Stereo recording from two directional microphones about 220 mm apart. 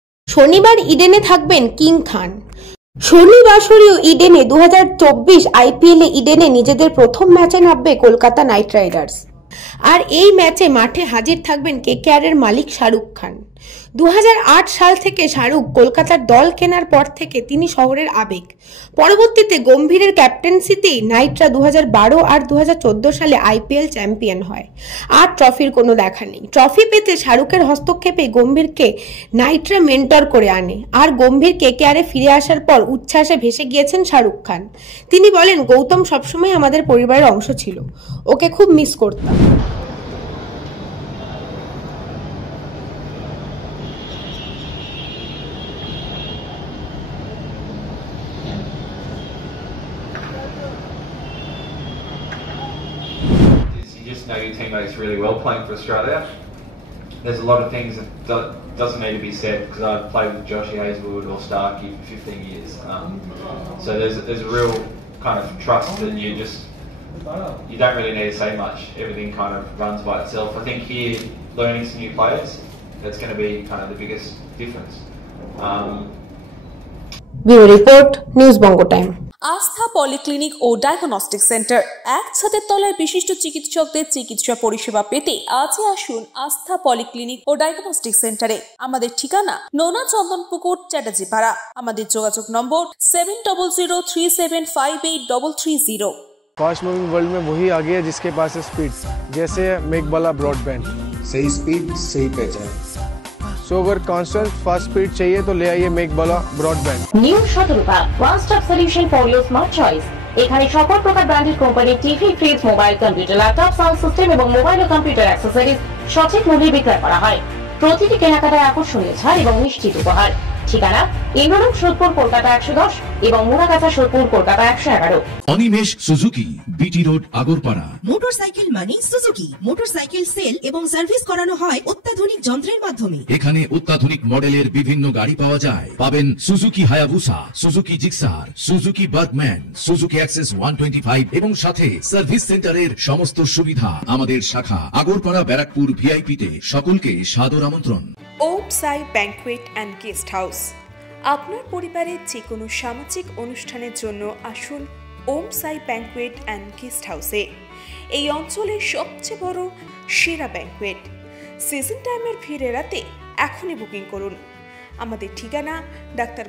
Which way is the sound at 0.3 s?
25° right (ahead or behind).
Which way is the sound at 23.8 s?
35° right (ahead or behind).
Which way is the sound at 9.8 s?
35° right (ahead or behind).